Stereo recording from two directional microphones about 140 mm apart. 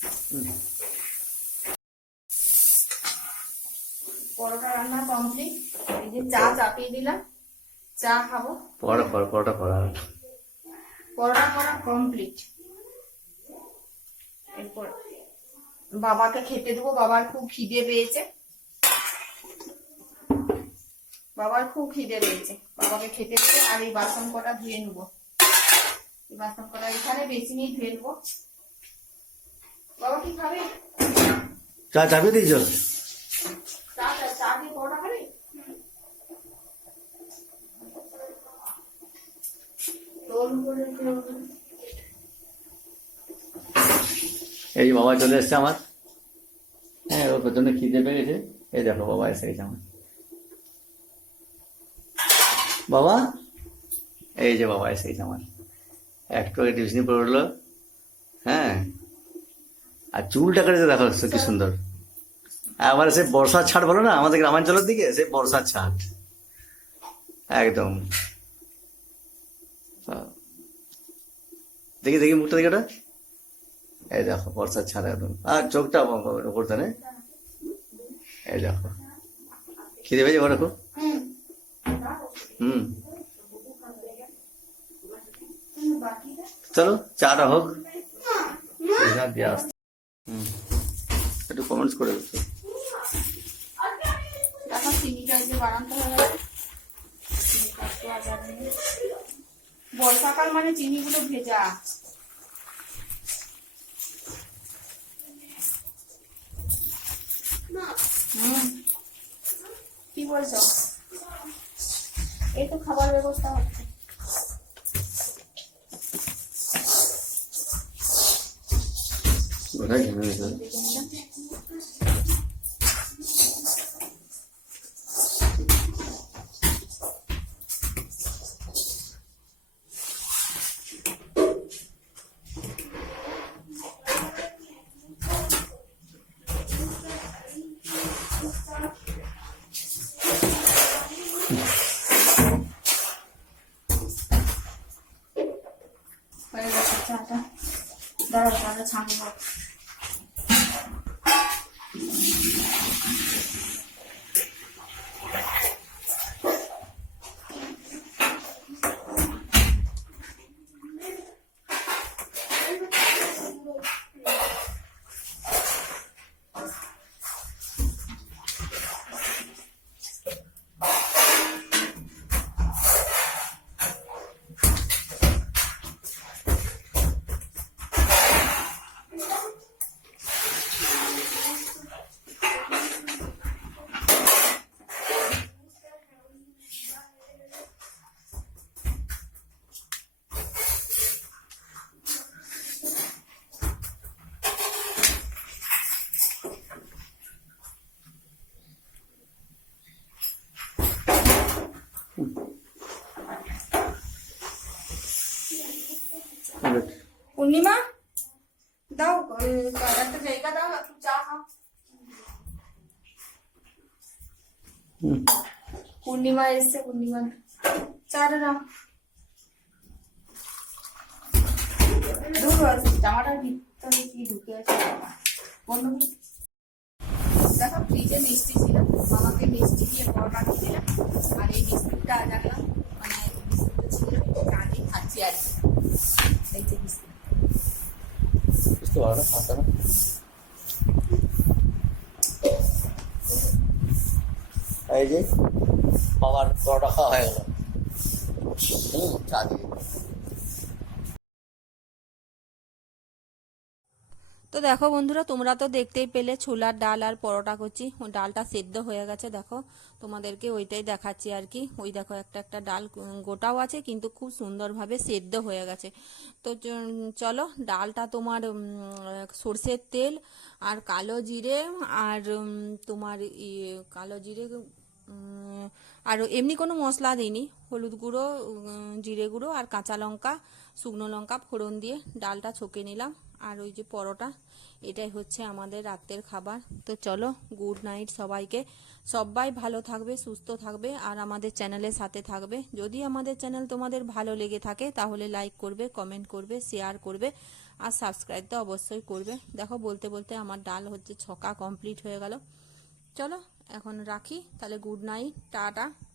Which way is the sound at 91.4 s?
Centre (ahead or behind).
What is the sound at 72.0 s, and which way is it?
Speech, centre (ahead or behind).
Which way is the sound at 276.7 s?
45° right (ahead or behind).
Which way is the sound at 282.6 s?
40° right (ahead or behind).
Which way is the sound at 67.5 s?
5° right (ahead or behind).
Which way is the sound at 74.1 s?
5° right (ahead or behind).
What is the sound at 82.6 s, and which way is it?
Speech, 5° right (ahead or behind).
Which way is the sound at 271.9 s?
55° right (ahead or behind).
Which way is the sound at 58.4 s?
5° right (ahead or behind).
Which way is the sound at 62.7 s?
5° right (ahead or behind).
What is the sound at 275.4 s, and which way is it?
A woman's voice, 45° right (ahead or behind).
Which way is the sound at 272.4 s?
35° right (ahead or behind).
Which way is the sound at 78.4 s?
5° right (ahead or behind).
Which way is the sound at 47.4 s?
35° right (ahead or behind).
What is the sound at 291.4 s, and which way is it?
A woman's voice, 60° right (ahead or behind).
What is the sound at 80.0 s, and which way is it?
Speech, 5° right (ahead or behind).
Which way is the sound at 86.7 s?
5° right (ahead or behind).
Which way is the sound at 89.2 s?
Centre (ahead or behind).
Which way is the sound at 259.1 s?
45° right (ahead or behind).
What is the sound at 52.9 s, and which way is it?
Speech, 20° right (ahead or behind).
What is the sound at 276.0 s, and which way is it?
A woman's voice, 65° right (ahead or behind).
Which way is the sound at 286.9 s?
55° right (ahead or behind).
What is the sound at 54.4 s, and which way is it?
Speech, centre (ahead or behind).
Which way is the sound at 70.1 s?
5° right (ahead or behind).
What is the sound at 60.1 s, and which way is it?
Speech, 10° right (ahead or behind).